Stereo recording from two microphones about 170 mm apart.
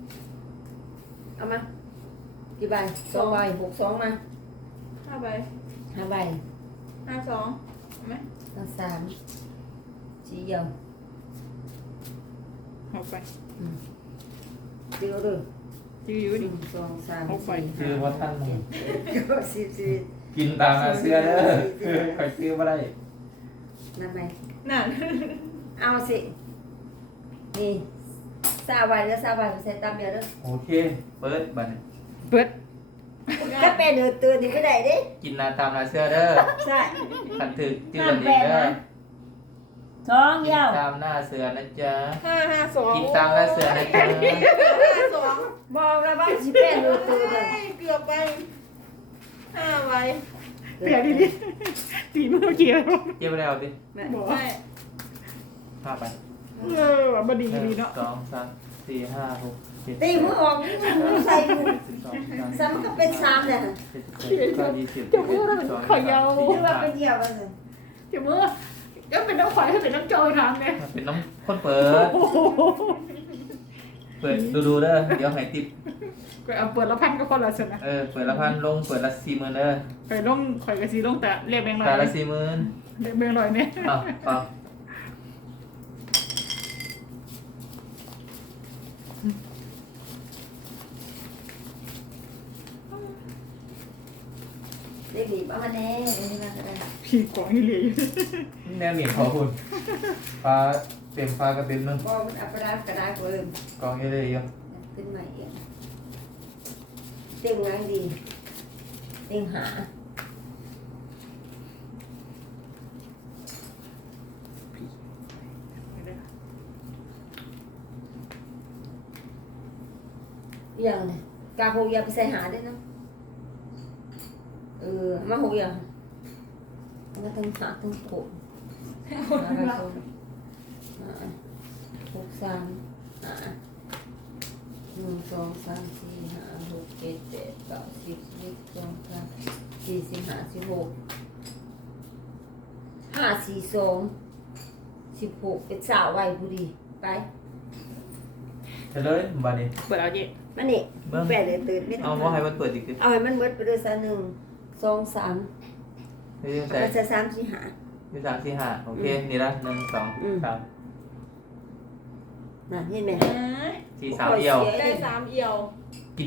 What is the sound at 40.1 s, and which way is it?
A woman's voice, 20° right (ahead or behind).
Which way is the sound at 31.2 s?
10° right (ahead or behind).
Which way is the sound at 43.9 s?
70° left (ahead or behind).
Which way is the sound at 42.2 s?
50° left (ahead or behind).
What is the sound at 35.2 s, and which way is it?
Speech, 15° right (ahead or behind).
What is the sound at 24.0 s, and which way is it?
A woman's voice, 90° right.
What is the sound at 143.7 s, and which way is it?
Speech, 65° right (ahead or behind).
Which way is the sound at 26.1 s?
70° right (ahead or behind).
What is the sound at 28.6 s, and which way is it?
A woman's voice, 65° right (ahead or behind).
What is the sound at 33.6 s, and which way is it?
A woman's voice, 45° right (ahead or behind).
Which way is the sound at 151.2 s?
70° right (ahead or behind).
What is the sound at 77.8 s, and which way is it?
Speech, 15° right (ahead or behind).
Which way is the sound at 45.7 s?
60° right (ahead or behind).